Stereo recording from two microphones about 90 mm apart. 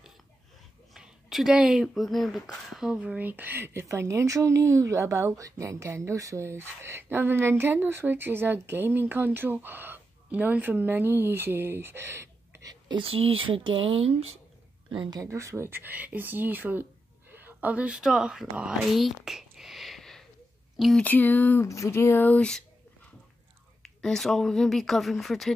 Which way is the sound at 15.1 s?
35° right (ahead or behind).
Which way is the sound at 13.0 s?
90° right.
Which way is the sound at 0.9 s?
5° right (ahead or behind).